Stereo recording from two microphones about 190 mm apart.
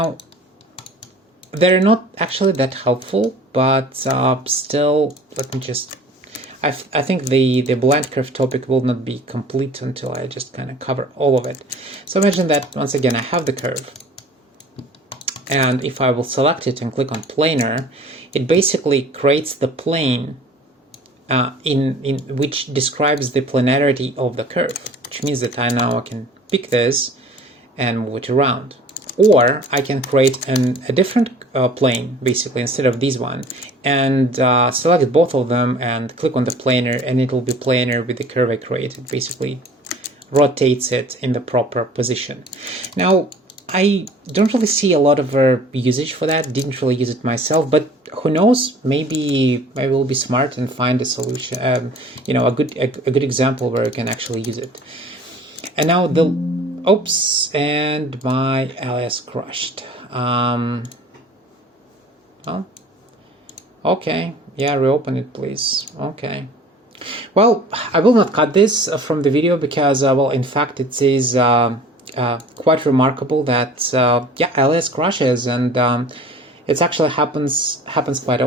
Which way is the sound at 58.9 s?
30° right (ahead or behind).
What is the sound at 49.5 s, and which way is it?
Speech, 25° right (ahead or behind).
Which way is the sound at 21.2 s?
30° right (ahead or behind).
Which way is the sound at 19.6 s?
30° right (ahead or behind).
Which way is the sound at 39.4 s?
35° right (ahead or behind).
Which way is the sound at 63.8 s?
30° right (ahead or behind).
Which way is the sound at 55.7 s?
30° right (ahead or behind).